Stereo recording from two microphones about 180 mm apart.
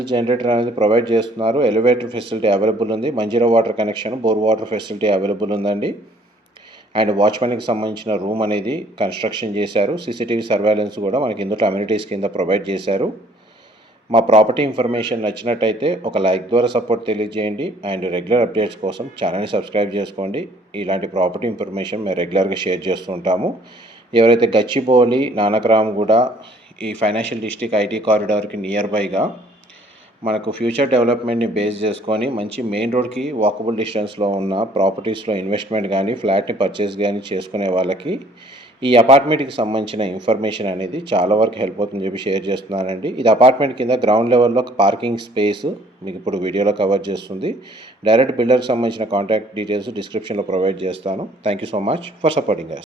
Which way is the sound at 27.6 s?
50° right (ahead or behind).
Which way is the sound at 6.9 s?
30° right (ahead or behind).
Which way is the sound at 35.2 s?
30° right (ahead or behind).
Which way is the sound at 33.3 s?
30° right (ahead or behind).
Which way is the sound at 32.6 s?
45° right (ahead or behind).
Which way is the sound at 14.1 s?
35° right (ahead or behind).